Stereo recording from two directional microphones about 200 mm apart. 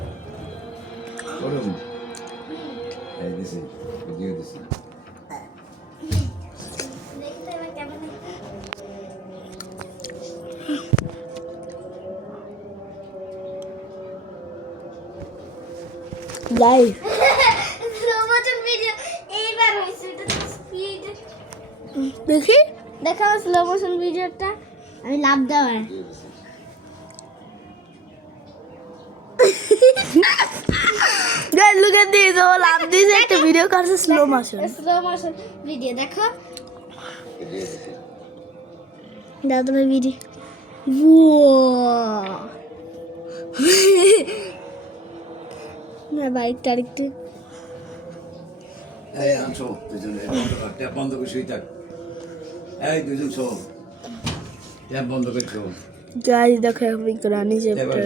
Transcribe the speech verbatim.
Video দিছি live slow video এইবার হইছে এটা স্পিড দেখি দেখাও স্লো মোশন ভিডিওটা আমি লাভ দেওয়া Guys, look at this. Oh, love this. It's a video called slow motion. Slow motion video. देखो. दादा मैं video. Wow. मैं बाइक तारीख तो. Hey, I'm so. Tap बंद कर शुरू तक. Hey, तुझे so. Tap बंद कर शुरू. Guys, देखो हम करानी से.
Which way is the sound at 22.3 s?
30° left (ahead or behind).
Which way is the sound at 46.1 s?
25° left (ahead or behind).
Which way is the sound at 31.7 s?
10° left (ahead or behind).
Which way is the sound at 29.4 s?
40° left (ahead or behind).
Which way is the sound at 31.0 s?
60° left (ahead or behind).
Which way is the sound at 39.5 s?
40° left (ahead or behind).